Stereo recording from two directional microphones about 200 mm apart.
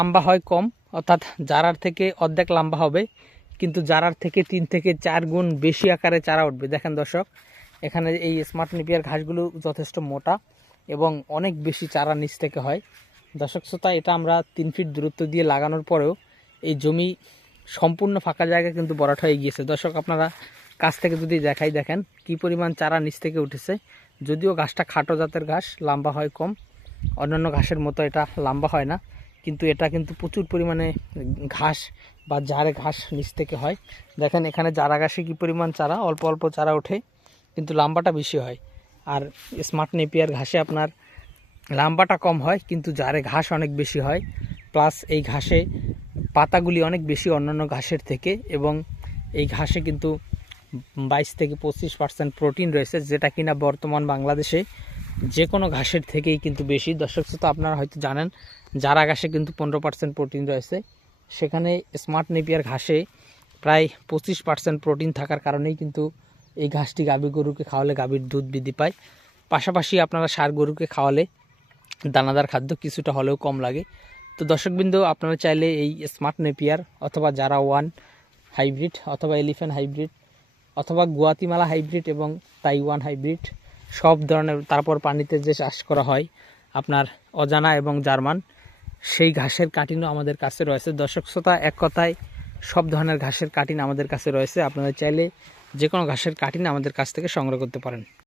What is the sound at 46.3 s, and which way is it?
Speech, 10° left (ahead or behind).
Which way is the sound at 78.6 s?
20° right (ahead or behind).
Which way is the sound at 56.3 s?
5° left (ahead or behind).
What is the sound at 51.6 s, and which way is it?
Speech, 35° left (ahead or behind).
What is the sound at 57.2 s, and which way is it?
Speech, 15° right (ahead or behind).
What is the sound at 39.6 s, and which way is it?
Speech, 5° right (ahead or behind).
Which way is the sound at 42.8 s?
15° left (ahead or behind).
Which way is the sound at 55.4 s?
25° left (ahead or behind).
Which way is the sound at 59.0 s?
Centre (ahead or behind).